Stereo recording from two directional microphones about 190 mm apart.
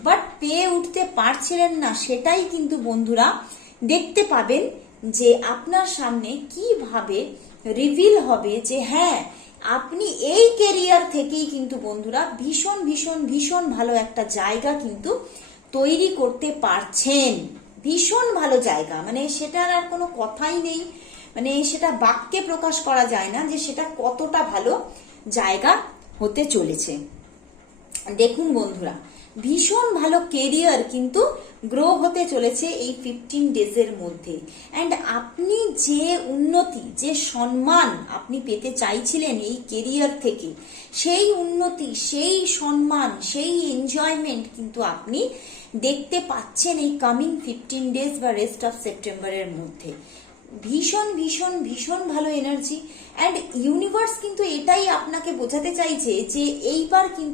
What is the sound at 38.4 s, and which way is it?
A woman's voice, 55° left (ahead or behind).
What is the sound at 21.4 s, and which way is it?
A woman's voice, 50° left (ahead or behind).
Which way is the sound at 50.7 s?
50° left (ahead or behind).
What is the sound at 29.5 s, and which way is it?
A woman's voice, 55° left (ahead or behind).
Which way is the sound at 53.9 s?
50° left (ahead or behind).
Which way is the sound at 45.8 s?
55° left (ahead or behind).